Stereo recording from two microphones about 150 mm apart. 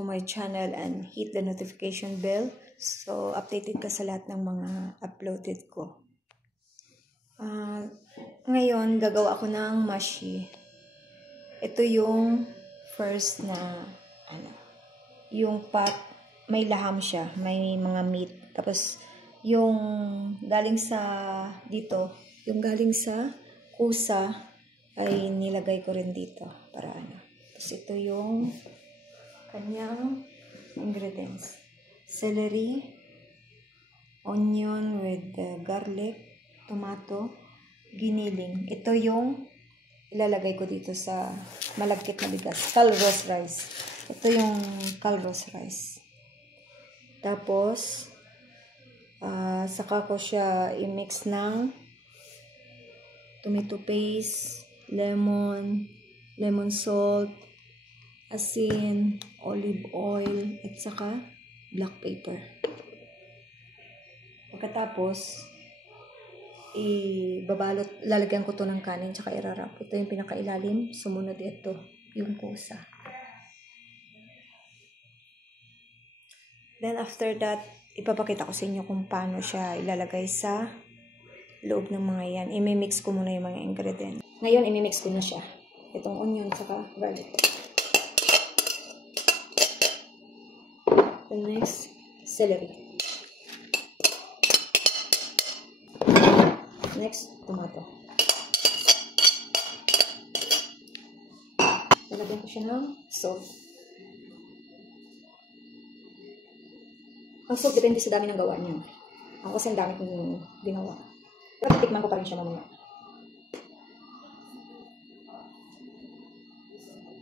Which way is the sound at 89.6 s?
Centre (ahead or behind).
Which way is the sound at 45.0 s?
40° right (ahead or behind).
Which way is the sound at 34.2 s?
40° right (ahead or behind).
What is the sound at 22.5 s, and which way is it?
Speech, 75° right (ahead or behind).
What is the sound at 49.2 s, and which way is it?
Speech, 25° right (ahead or behind).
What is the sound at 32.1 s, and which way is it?
A woman's voice, 25° right (ahead or behind).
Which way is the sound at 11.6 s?
20° right (ahead or behind).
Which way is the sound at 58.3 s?
40° right (ahead or behind).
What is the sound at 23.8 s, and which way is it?
Speech, 40° right (ahead or behind).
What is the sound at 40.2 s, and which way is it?
A woman's voice, 25° right (ahead or behind).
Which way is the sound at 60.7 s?
40° right (ahead or behind).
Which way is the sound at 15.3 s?
40° right (ahead or behind).